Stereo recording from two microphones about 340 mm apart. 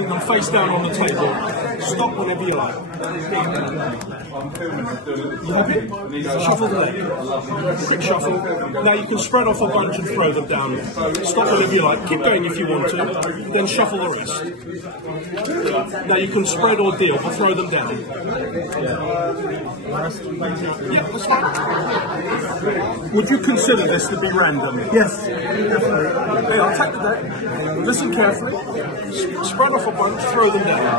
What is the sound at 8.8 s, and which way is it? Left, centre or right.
A man's voice, centre.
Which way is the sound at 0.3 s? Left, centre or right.
Centre.